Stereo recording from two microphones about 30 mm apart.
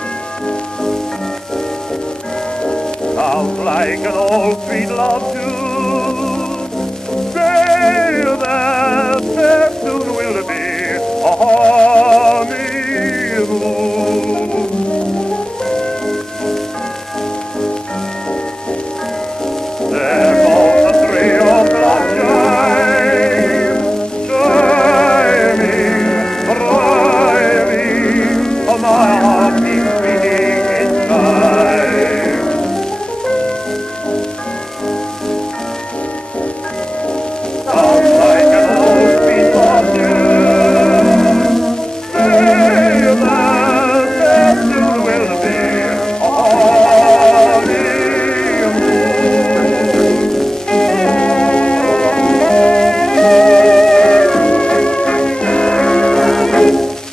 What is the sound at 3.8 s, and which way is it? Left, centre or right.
Music, centre.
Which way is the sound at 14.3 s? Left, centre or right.
Left.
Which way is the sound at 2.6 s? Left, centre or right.
Left.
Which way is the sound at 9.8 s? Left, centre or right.
Centre.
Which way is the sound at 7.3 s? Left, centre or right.
Centre.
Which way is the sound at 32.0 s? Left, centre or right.
Left.